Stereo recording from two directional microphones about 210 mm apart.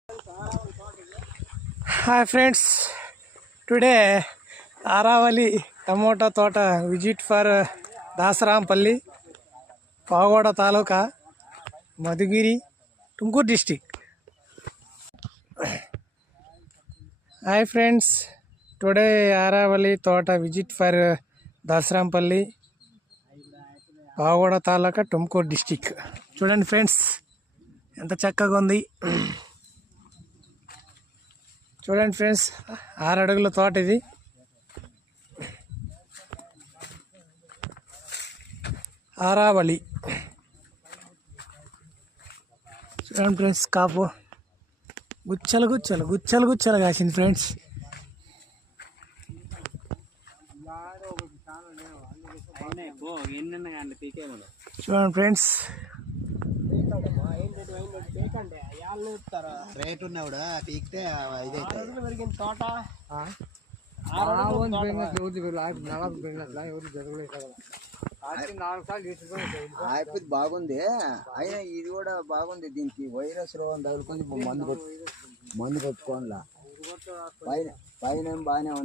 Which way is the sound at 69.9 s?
45° right (ahead or behind).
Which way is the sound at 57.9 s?
30° right (ahead or behind).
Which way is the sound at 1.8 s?
10° right (ahead or behind).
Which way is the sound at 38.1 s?
55° left (ahead or behind).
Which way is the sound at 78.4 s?
40° left (ahead or behind).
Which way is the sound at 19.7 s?
10° right (ahead or behind).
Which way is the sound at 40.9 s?
55° left (ahead or behind).